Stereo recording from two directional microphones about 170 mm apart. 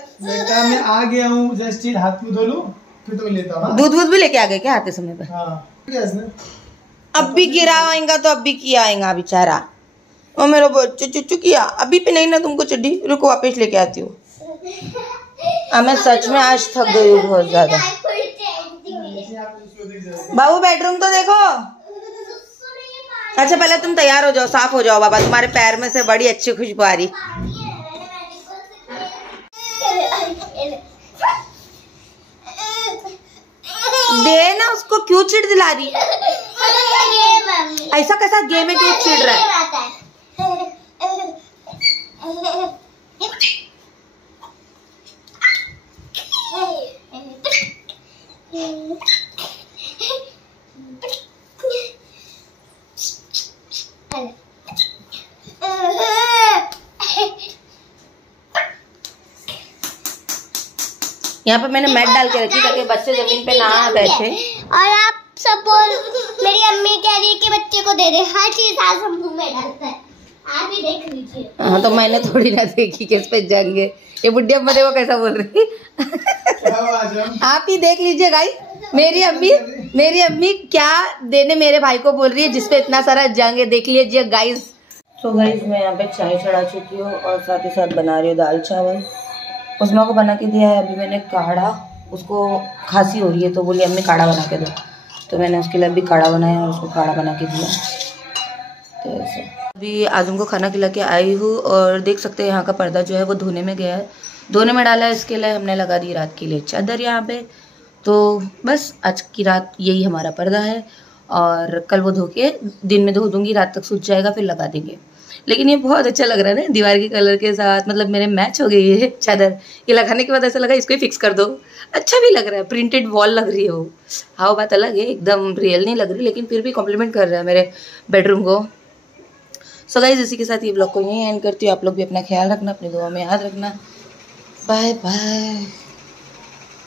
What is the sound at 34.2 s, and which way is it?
Speech, 15° right (ahead or behind).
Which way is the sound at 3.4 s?
Centre (ahead or behind).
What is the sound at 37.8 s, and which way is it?
Speech, 20° right (ahead or behind).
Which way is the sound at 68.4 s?
10° right (ahead or behind).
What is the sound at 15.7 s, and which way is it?
A woman's voice, 5° right (ahead or behind).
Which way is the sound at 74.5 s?
25° right (ahead or behind).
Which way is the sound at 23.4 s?
15° right (ahead or behind).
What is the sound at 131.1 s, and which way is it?
Speech, 15° left (ahead or behind).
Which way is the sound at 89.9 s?
15° right (ahead or behind).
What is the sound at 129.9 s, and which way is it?
Speech, 5° right (ahead or behind).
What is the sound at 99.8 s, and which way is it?
Speech, 5° right (ahead or behind).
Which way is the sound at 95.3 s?
5° right (ahead or behind).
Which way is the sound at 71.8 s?
40° right (ahead or behind).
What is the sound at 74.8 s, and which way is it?
A woman's voice, 10° right (ahead or behind).